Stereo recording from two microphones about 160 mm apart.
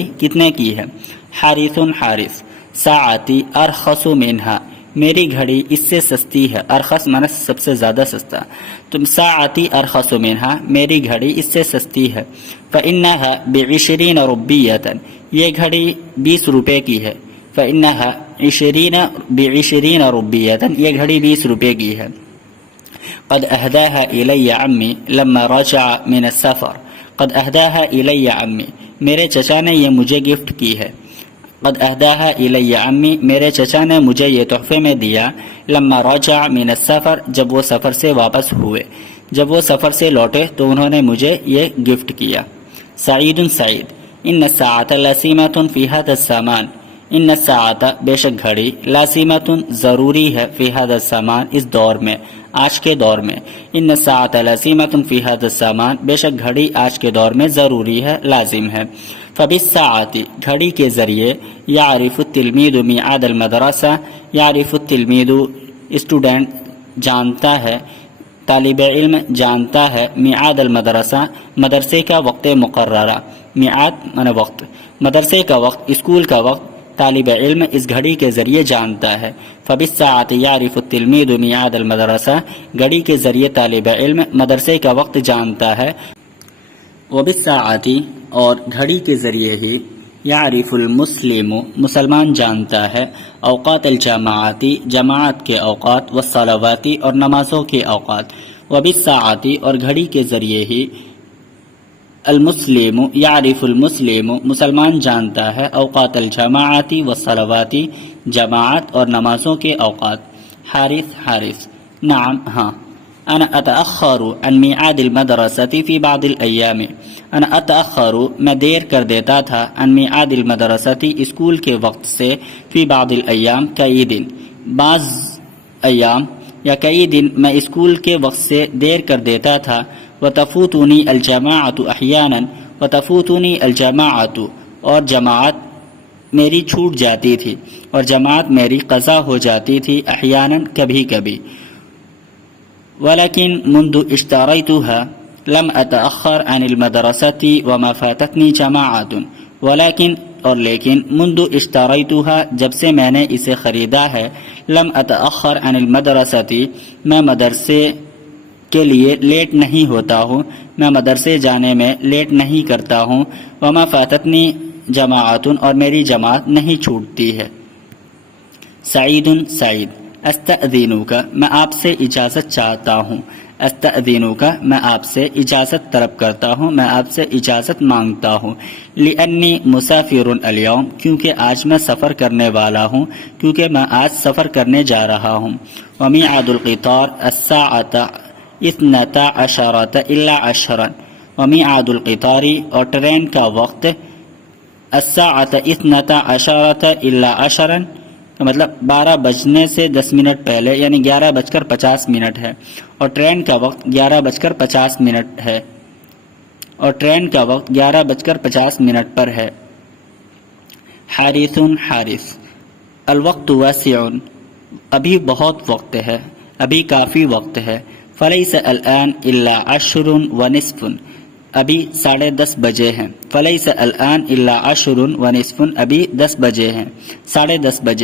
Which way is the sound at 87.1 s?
25° left (ahead or behind).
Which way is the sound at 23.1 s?
50° left (ahead or behind).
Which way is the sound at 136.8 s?
55° left (ahead or behind).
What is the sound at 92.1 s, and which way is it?
A man's voice, 50° left (ahead or behind).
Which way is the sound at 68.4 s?
45° left (ahead or behind).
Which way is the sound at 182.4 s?
55° left (ahead or behind).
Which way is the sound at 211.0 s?
60° left (ahead or behind).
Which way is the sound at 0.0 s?
45° left (ahead or behind).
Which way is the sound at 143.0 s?
55° left (ahead or behind).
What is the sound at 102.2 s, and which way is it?
A man's voice, 55° left (ahead or behind).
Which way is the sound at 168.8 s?
55° left (ahead or behind).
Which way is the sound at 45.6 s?
50° left (ahead or behind).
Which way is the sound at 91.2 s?
45° left (ahead or behind).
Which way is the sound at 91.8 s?
65° left (ahead or behind).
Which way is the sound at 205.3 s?
55° left (ahead or behind).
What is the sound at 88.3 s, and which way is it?
A man's voice, 20° left (ahead or behind).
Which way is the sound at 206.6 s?
55° left (ahead or behind).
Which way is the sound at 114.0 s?
45° left (ahead or behind).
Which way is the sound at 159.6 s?
55° left (ahead or behind).